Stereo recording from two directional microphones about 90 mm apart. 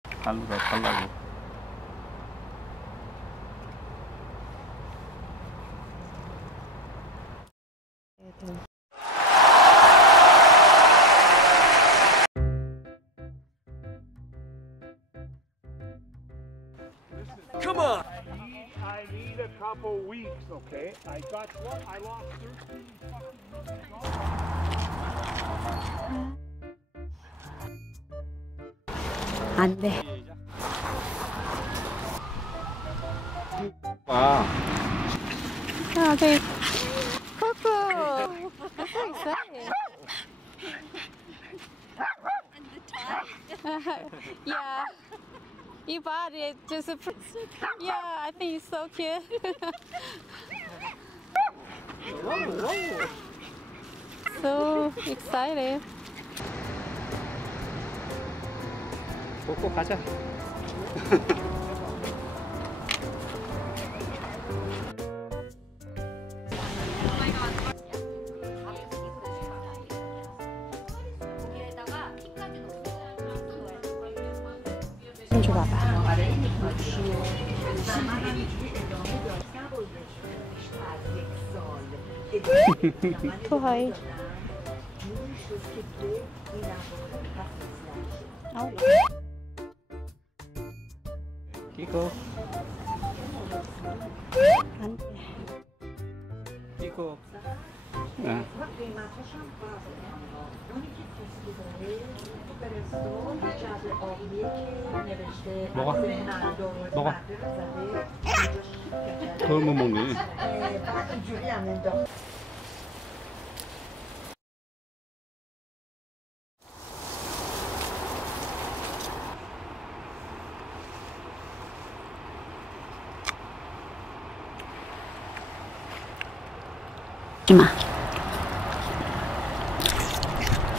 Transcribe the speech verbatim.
Allora, allora. Come on! I need, I need a couple weeks, okay? I got what? I lost thirteen fucking million dollars. 안 돼. 아. 아, 네. 코코. So excited. And the tie. Yeah. You bought it just a so yeah, I think it's so cute. So excited. 코코 가자. 좀 줘봐봐. 토하이. 끼고. 안 돼. 끼고. 아. 먹어. 먹어. 그걸 못 먹니? 이마.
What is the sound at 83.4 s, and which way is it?
Speech, 5° left (ahead or behind).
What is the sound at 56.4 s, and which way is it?
Vehicle, 15° left (ahead or behind).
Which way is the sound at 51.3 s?
Centre (ahead or behind).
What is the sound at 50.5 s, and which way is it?
Dog, 15° right (ahead or behind).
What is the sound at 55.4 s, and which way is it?
Speech, centre (ahead or behind).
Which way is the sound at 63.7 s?
15° left (ahead or behind).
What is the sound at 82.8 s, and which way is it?
Speech, 20° right (ahead or behind).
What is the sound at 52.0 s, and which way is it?
Speech, 10° right (ahead or behind).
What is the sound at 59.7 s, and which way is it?
Speech, 20° left (ahead or behind).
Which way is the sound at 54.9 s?
15° right (ahead or behind).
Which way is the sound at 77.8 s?
5° right (ahead or behind).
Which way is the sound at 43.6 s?
5° left (ahead or behind).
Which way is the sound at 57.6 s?
10° left (ahead or behind).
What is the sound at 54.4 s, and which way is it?
Speech, 5° right (ahead or behind).